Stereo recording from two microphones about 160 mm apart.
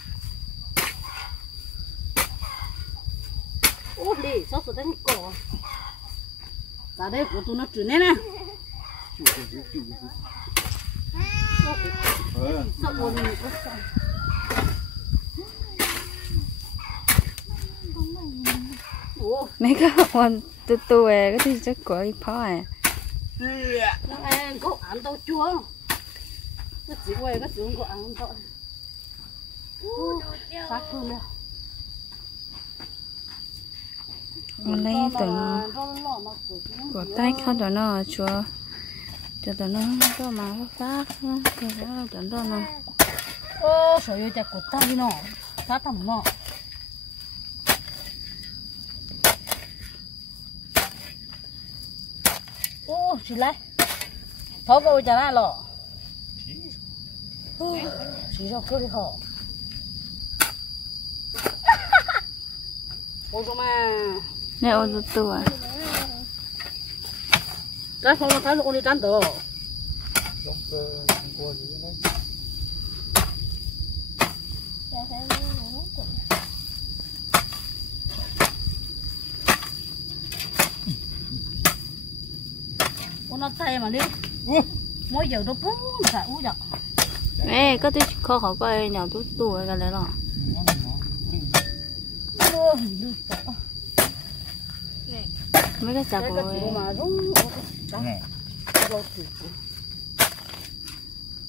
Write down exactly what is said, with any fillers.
ô đi sao sao đánh cỏ ra đây của tôi nó chuyển lên nè sao buồn mình có sao mấy cái con tôi tôi cái thì chắc có ít phá à nó em có ăn tao chua cái chỉ quay cái chỉ không có ăn tao phát luôn nè hôm nay tụi nó có tay khăn tụi nó chua cho tụi nó cho mà phát cái đó tụi nó nó ô sợ vô chặt cột tay nó phát thầm nó ô chỉ lấy tháo vô chả ra lọ chỉ cho cứ đi họ ô sao mà nè ô tụt tụt à cái không thấy nó đi cắn tờ nó tay mà đi mỗi giờ nó bún sao u vậy ê có tí kho họ coi nhỏ tụt tụt cái này rồi mấy cái sạp của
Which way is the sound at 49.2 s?
5° left (ahead or behind).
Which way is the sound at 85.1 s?
10° left (ahead or behind).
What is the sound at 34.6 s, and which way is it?
Speech, 5° left (ahead or behind).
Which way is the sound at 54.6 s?
30° left (ahead or behind).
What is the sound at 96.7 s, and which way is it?
Speech, 30° left (ahead or behind).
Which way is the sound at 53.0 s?
25° left (ahead or behind).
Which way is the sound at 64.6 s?
5° left (ahead or behind).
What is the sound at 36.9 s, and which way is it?
Speech, centre (ahead or behind).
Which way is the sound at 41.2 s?
10° left (ahead or behind).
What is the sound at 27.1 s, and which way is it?
Arrow, 10° left (ahead or behind).